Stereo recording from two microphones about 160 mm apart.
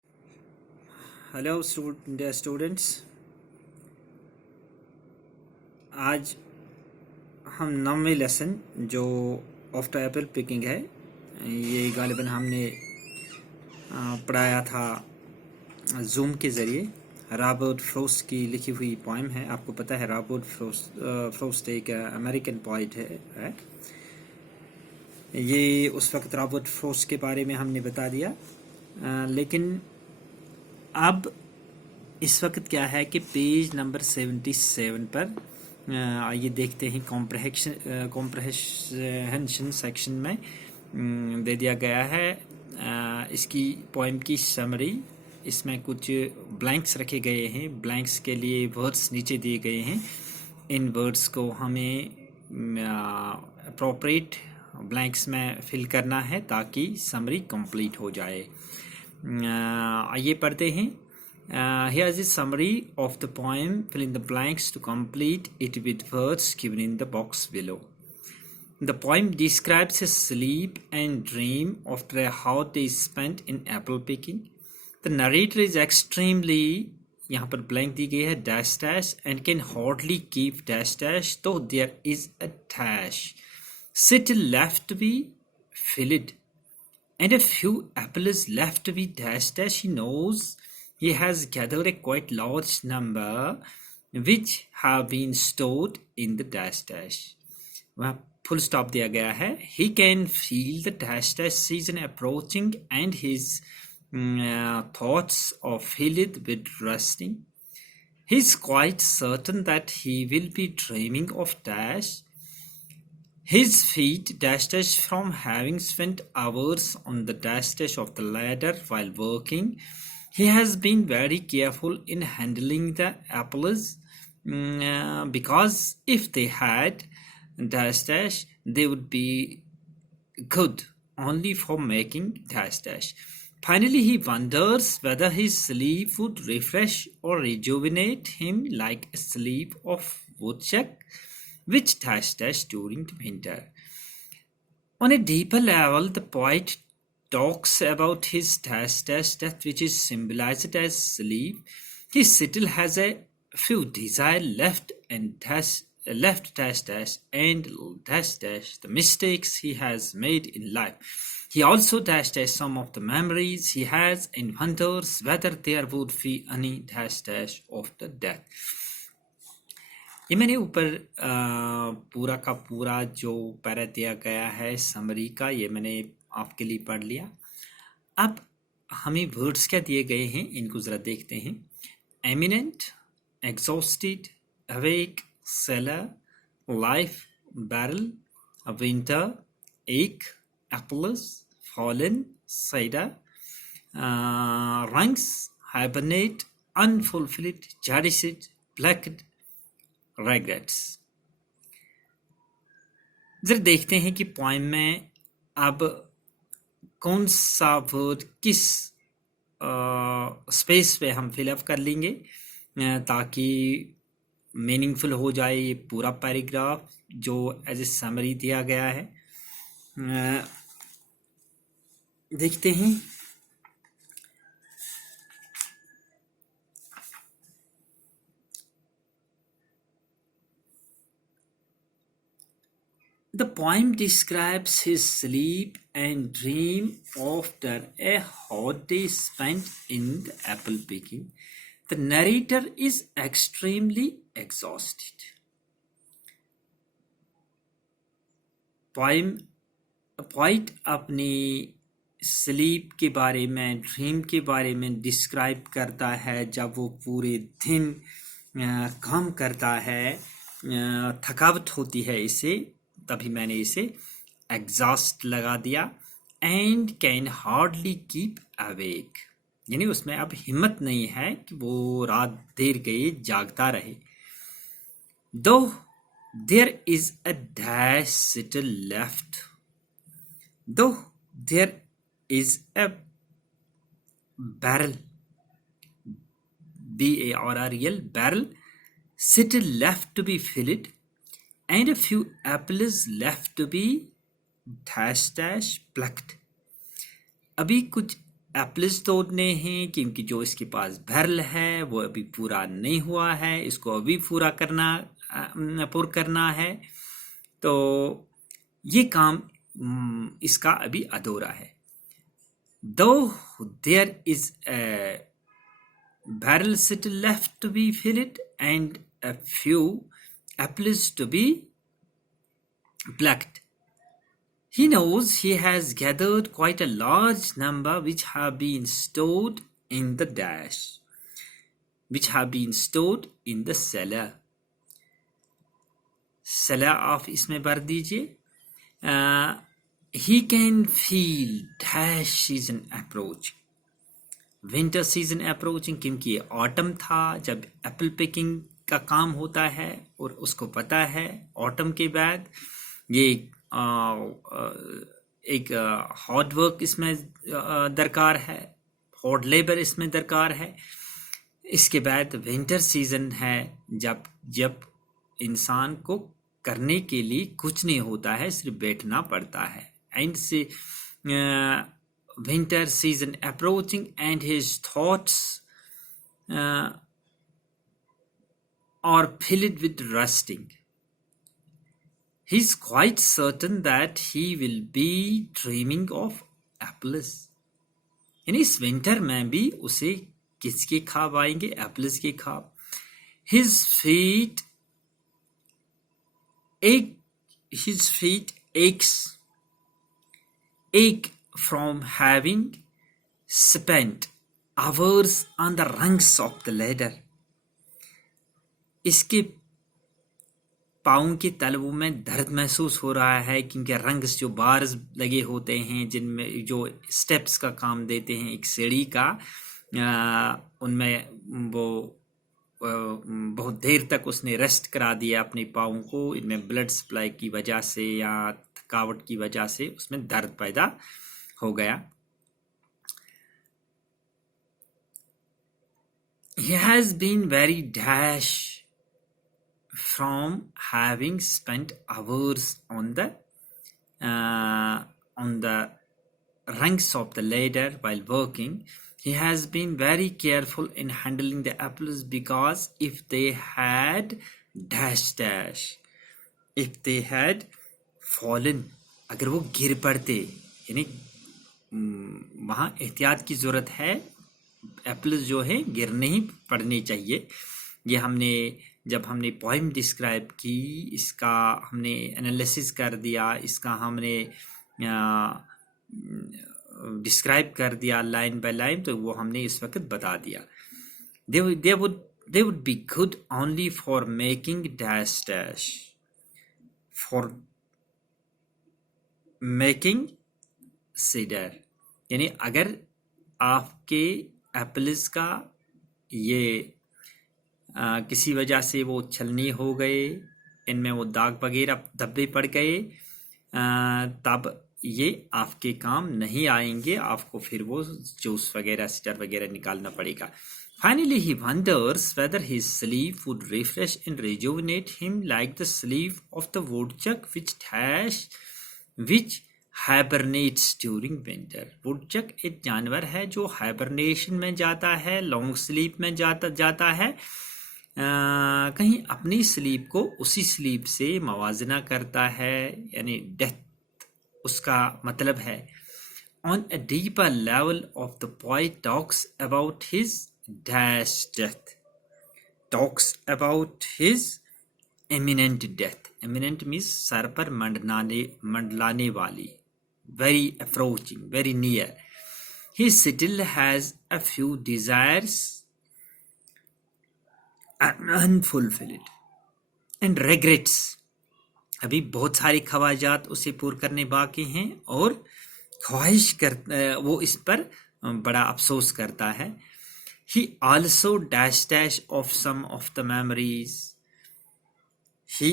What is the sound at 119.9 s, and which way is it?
Speech, 40° left (ahead or behind).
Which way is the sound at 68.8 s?
35° left (ahead or behind).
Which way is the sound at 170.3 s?
35° left (ahead or behind).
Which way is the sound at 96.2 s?
35° left (ahead or behind).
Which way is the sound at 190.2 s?
40° left (ahead or behind).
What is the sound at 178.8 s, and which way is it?
Speech, 40° left (ahead or behind).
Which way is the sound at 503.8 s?
35° left (ahead or behind).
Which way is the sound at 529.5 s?
40° left (ahead or behind).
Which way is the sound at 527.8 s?
40° left (ahead or behind).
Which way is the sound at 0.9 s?
20° left (ahead or behind).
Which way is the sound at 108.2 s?
40° left (ahead or behind).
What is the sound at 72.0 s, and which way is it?
Speech, 40° left (ahead or behind).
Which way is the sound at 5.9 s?
20° left (ahead or behind).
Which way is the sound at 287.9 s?
35° left (ahead or behind).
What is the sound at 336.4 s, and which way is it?
Speech, 35° left (ahead or behind).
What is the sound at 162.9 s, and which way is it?
Speech, 35° left (ahead or behind).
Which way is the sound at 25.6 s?
20° left (ahead or behind).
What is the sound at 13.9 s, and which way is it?
Speech, 25° left (ahead or behind).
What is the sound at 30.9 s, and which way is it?
Speech, 25° left (ahead or behind).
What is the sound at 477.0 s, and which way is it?
Speech, 35° left (ahead or behind).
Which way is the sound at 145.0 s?
35° left (ahead or behind).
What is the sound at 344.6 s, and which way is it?
Speech, 35° left (ahead or behind).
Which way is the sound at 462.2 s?
35° left (ahead or behind).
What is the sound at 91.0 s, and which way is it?
Speech, 35° left (ahead or behind).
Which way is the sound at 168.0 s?
35° left (ahead or behind).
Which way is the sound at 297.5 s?
35° left (ahead or behind).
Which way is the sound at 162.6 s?
25° left (ahead or behind).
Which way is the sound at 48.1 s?
35° left (ahead or behind).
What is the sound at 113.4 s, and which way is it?
Speech, 40° left (ahead or behind).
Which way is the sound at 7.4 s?
20° left (ahead or behind).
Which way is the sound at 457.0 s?
25° left (ahead or behind).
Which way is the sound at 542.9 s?
30° left (ahead or behind).